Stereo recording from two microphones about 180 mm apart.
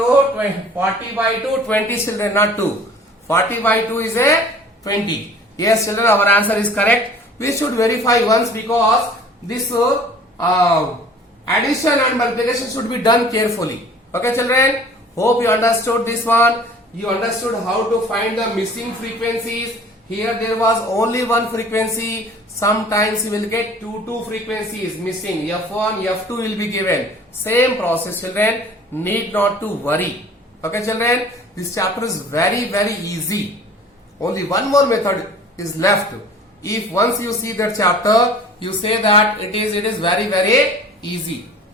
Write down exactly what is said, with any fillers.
forty by two, twenty children, not two. forty by two is a twenty. Yes children, our answer is correct. We should verify once because this uh, addition and multiplication should be done carefully. Okay children, hope you understood this one. You understood how to find the missing frequencies. Here there was only one frequency. Sometimes you will get two two frequencies missing. F one, F two will be given. Same process children. Need not to worry. Okay children. This chapter is very very easy. Only one more method is left. If once you see that chapter, you say that it is it is very very easy.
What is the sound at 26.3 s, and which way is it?
Speech, 15° left (ahead or behind).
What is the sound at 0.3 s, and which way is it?
Speech, 10° right (ahead or behind).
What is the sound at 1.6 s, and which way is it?
Speech, 10° left (ahead or behind).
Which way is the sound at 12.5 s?
20° left (ahead or behind).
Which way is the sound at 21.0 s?
15° left (ahead or behind).